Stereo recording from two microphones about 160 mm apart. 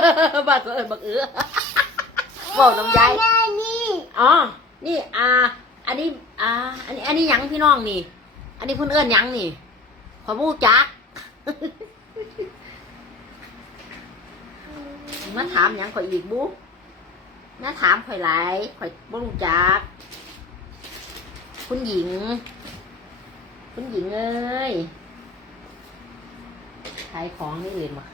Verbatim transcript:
บ้าเอิญบักเอือบอกน้ำย้ายอ๋อนี่อ่าอันนี้อ่าอันนี้อันนี้ยังพี่น้องนี่อันนี้เพื่อนเอิญยังนี่ขอพูดจักมาถามยังข่อยอีกบุ๊มาถามข่อยหลายข่อยบ่รู้จักคุณหญิงคุณหญิงเอ้ยขายของนี่เลยมา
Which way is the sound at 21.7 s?
15° right (ahead or behind).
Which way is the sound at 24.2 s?
20° right (ahead or behind).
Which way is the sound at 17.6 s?
20° right (ahead or behind).